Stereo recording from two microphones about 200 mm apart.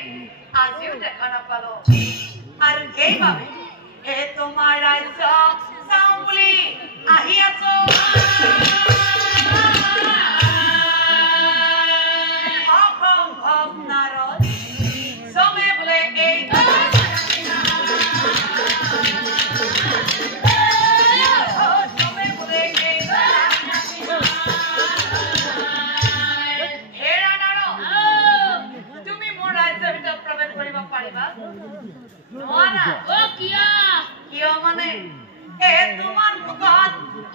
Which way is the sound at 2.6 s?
50° left (ahead or behind).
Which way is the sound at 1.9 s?
50° left (ahead or behind).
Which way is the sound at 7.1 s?
45° left (ahead or behind).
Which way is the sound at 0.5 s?
50° left (ahead or behind).